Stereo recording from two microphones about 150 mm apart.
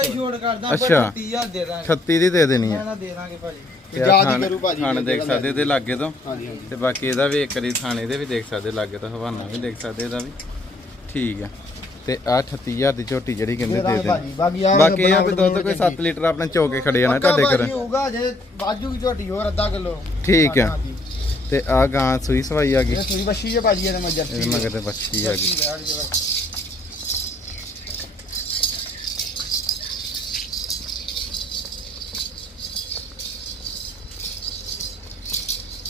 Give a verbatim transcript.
ਛੋੜ ਕਰਦਾ ਛੱਤੀ ਹਜ਼ਾਰ ਦੇ ਦਾਂਗੇ ਛੱਤੀ ਦੀ ਦੇ ਦੇਣੀ ਹੈ ਦੇ ਦਾਂਗੇ ਭਾਜੀ ਜਿਆਦਾ ਕਰੂ ਭਾਜੀ ਖਾਣ ਦੇਖ ਸਕਦੇ ਤੇ ਲਾਗੇ ਤੋਂ ਤੇ ਬਾਕੀ ਇਹਦਾ ਵੀ ਇੱਕ ਵਾਰੀ ਥਾਣੇ ਦੇ ਵੀ ਦੇਖ ਸਕਦੇ ਲਾਗੇ ਤੋਂ ਹਵਾਨਾ ਵੀ ਦੇਖ ਸਕਦੇ ਇਹਦਾ ਵੀ ਠੀਕ ਆ ਤੇ ਆ ਅਠੱਤੀ ਹਜ਼ਾਰ ਦੀ ਝੋਟੀ ਜਿਹੜੀ ਕਹਿੰਦੇ ਦੇ ਦੇ ਬਾਕੀ ਇਹ ਆ ਵੀ ਦੁੱਧ ਕੋਈ ਸੱਤ ਲੀਟਰ ਆਪਣੇ ਚੋਕੇ ਖੜੇ ਜਾਣਾ ਤੁਹਾਡੇ ਘਰ ਹੋਊਗਾ ਜੇ ਬਾਜੂ ਦੀ ਝੋਟੀ ਹੋਰ ਅੱਧਾ ਕਿਲੋ ਠੀਕ ਆ ਤੇ ਆ ਗਾਂ ਸੂਈ ਸਵਾਈ ਆ ਗਈ ਇਹ ਸੂਈ ਬੱਛੀ ਹੈ ਭਾਜੀ ਇਹਦੇ ਮੱਝਾਂ ਇਹਦੇ ਮਗਰ ਤੇ ਬੱਛੀ ਆ ਗਈ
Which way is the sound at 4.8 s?
5° left (ahead or behind).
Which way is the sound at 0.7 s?
15° left (ahead or behind).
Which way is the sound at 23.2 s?
90° left.